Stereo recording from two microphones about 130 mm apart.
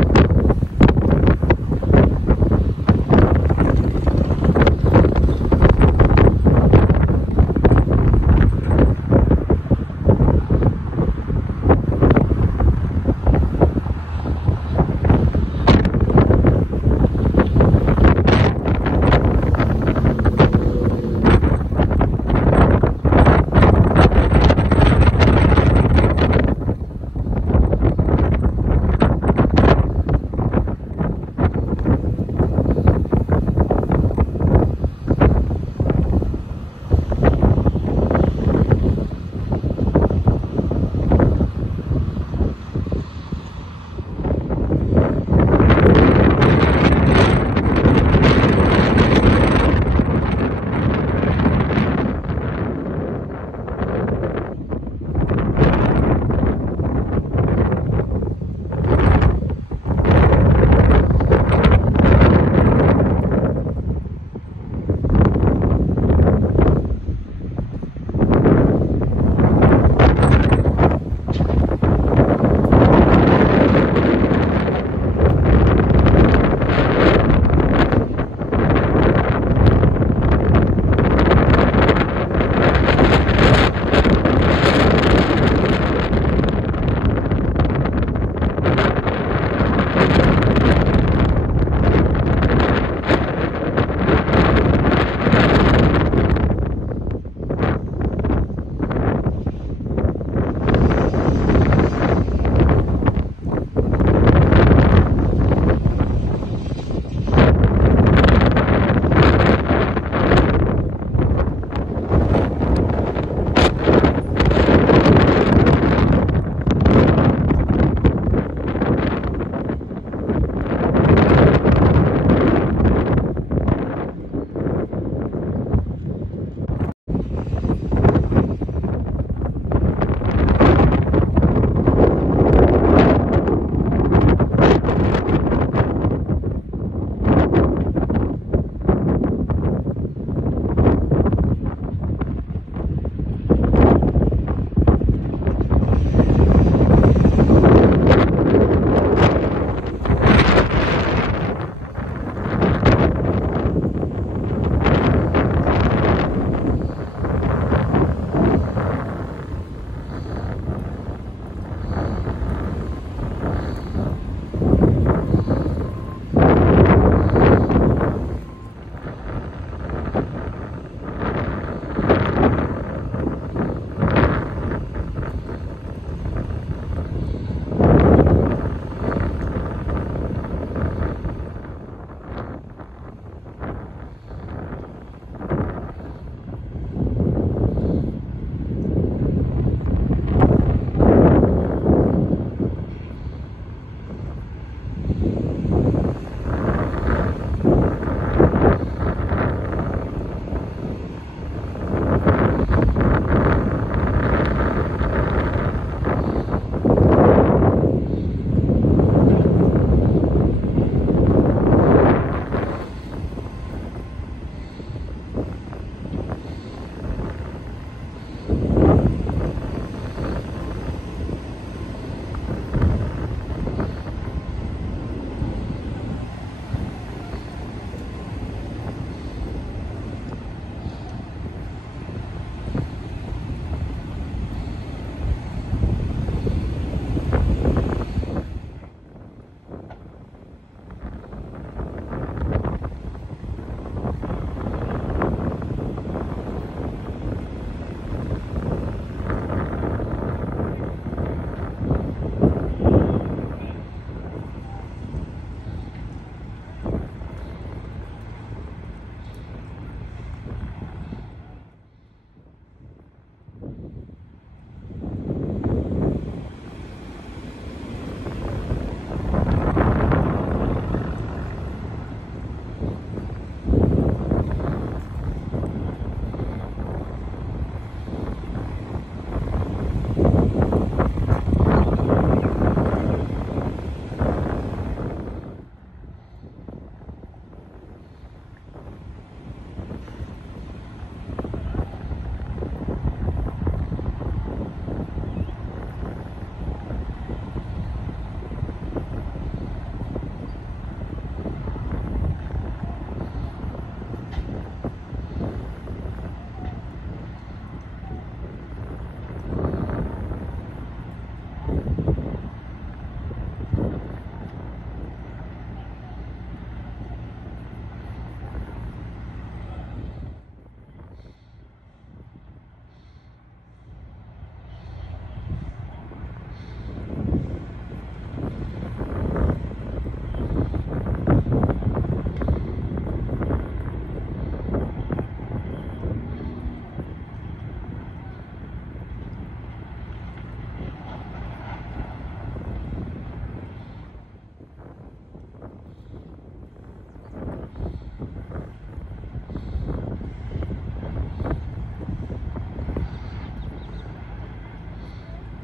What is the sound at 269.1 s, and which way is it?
Wind noise, centre (ahead or behind).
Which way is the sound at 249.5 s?
15° right (ahead or behind).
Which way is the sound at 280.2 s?
Centre (ahead or behind).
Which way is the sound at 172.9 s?
25° right (ahead or behind).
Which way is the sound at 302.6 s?
Centre (ahead or behind).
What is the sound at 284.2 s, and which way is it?
Wind noise, 10° right (ahead or behind).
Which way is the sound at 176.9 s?
Centre (ahead or behind).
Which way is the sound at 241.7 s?
10° right (ahead or behind).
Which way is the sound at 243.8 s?
Centre (ahead or behind).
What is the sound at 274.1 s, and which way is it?
Vehicle, centre (ahead or behind).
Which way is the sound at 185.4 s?
15° right (ahead or behind).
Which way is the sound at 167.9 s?
15° right (ahead or behind).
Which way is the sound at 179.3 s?
20° right (ahead or behind).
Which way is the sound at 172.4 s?
Centre (ahead or behind).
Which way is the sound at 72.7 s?
Centre (ahead or behind).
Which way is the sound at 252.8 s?
10° left (ahead or behind).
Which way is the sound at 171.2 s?
25° right (ahead or behind).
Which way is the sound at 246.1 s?
Centre (ahead or behind).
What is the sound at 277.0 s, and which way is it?
Vehicle, centre (ahead or behind).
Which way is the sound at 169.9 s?
Centre (ahead or behind).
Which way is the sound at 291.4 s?
Centre (ahead or behind).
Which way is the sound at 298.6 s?
Centre (ahead or behind).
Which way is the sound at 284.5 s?
10° right (ahead or behind).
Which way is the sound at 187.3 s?
Centre (ahead or behind).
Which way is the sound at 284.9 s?
20° right (ahead or behind).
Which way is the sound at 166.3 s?
55° right (ahead or behind).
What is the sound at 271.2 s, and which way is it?
Vehicle, centre (ahead or behind).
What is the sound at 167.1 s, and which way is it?
Wind noise, 30° right (ahead or behind).